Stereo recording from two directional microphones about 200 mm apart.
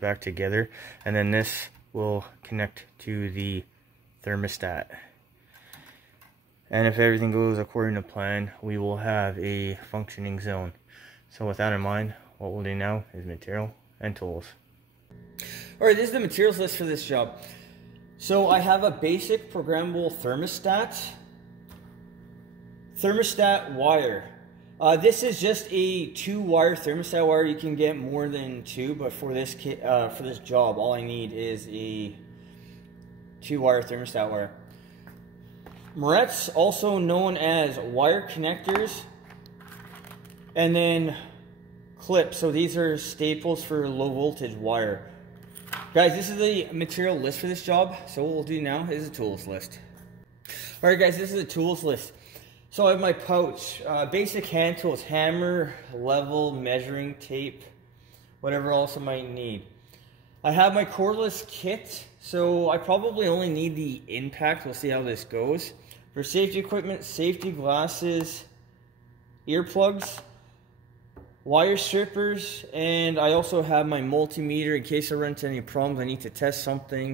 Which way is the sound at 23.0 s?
40° right (ahead or behind).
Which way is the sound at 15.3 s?
50° right (ahead or behind).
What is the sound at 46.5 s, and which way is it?
Speech, 45° right (ahead or behind).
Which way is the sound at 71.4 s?
35° right (ahead or behind).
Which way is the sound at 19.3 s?
45° right (ahead or behind).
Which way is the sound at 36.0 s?
30° right (ahead or behind).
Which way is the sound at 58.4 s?
40° right (ahead or behind).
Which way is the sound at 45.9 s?
20° right (ahead or behind).